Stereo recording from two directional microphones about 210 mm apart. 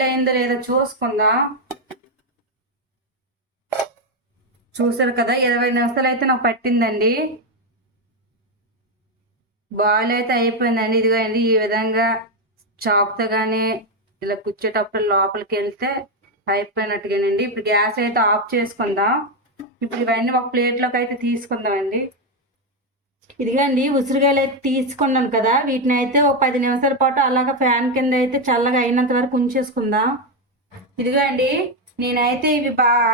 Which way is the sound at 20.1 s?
45° right (ahead or behind).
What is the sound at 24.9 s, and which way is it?
A woman's voice, 40° right (ahead or behind).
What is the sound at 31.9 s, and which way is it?
Speech, 45° right (ahead or behind).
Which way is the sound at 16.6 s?
50° right (ahead or behind).